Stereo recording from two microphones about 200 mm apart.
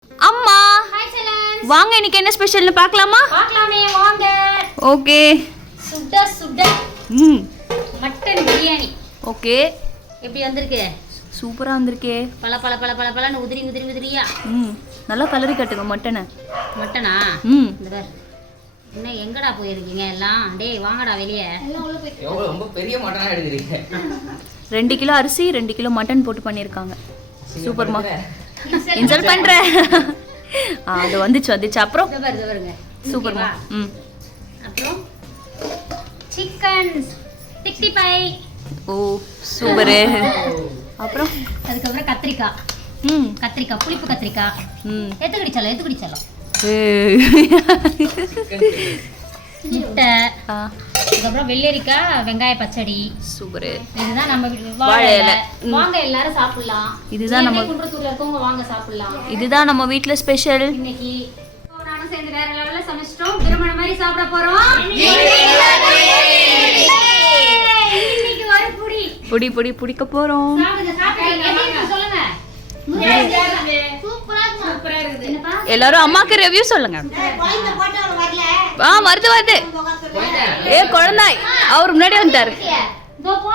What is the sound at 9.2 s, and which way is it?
A woman's voice, centre (ahead or behind).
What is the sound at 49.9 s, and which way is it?
Speech, 55° right (ahead or behind).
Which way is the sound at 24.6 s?
5° left (ahead or behind).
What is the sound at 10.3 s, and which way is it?
A woman's voice, 50° right (ahead or behind).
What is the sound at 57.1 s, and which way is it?
Speech, 5° right (ahead or behind).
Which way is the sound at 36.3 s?
45° right (ahead or behind).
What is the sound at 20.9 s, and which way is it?
A woman's voice, 55° right (ahead or behind).